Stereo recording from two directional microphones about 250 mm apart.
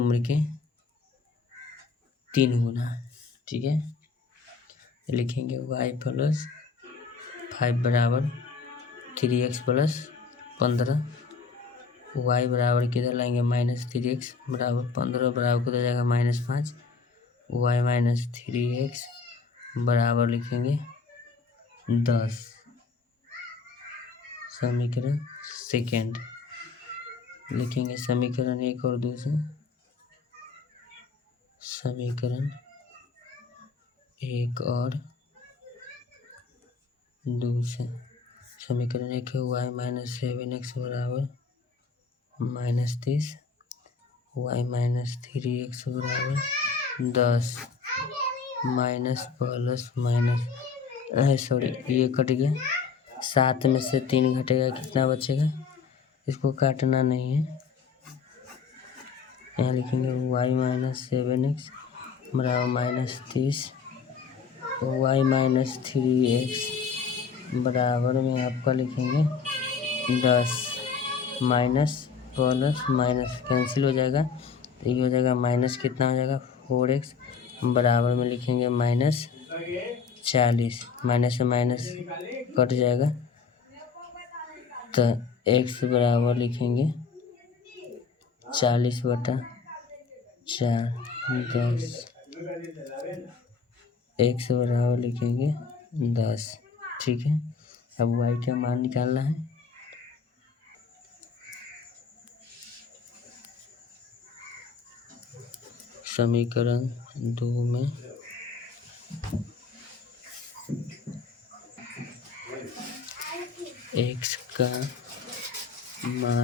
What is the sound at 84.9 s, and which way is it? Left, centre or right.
Speech, left.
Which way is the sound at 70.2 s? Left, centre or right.
Left.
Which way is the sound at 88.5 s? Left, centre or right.
Centre.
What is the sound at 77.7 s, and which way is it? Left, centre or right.
Speech, left.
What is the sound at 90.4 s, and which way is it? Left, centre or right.
Speech, centre.